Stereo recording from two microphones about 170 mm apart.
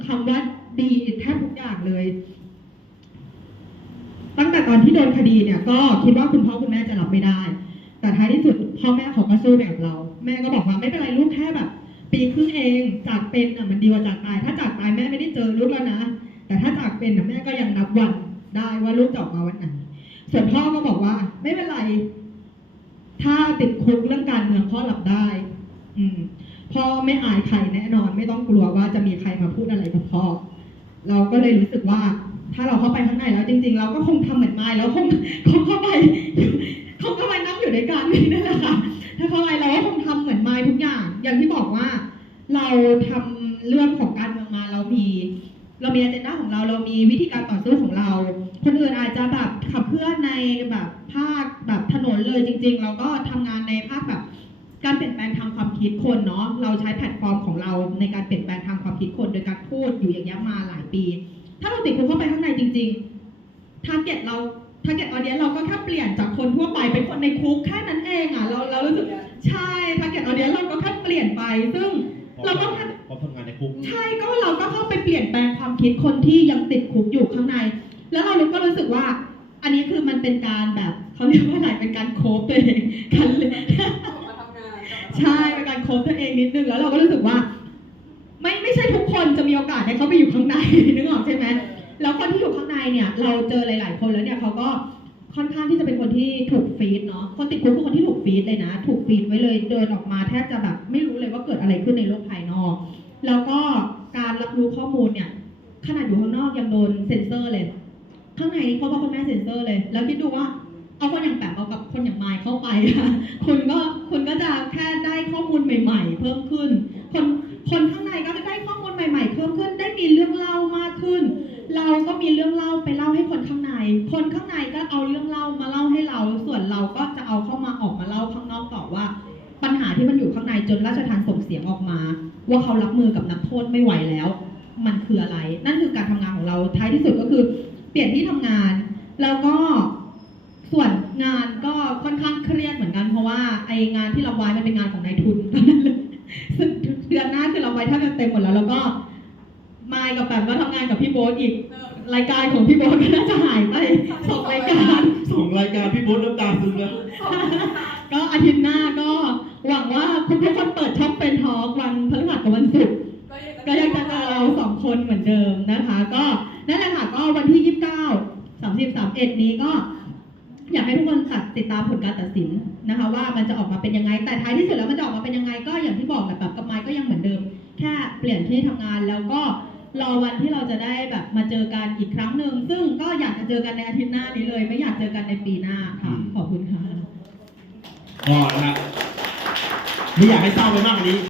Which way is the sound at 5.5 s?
50° left (ahead or behind).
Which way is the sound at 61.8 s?
50° left (ahead or behind).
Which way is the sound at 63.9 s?
50° left (ahead or behind).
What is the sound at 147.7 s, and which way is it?
Speech, 45° left (ahead or behind).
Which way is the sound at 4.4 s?
50° left (ahead or behind).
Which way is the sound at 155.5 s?
50° left (ahead or behind).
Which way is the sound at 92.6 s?
50° left (ahead or behind).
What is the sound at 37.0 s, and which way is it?
A man's voice, 50° left (ahead or behind).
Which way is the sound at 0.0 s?
50° left (ahead or behind).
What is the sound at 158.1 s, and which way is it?
Speech, 45° left (ahead or behind).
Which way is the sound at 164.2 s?
50° left (ahead or behind).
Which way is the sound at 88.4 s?
50° left (ahead or behind).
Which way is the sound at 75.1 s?
50° left (ahead or behind).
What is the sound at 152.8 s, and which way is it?
Speech, 50° left (ahead or behind).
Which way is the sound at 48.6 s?
50° left (ahead or behind).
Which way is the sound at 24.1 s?
50° left (ahead or behind).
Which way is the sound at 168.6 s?
50° left (ahead or behind).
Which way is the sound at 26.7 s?
50° left (ahead or behind).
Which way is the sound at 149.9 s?
50° left (ahead or behind).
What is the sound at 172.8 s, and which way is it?
A man's voice, 50° left (ahead or behind).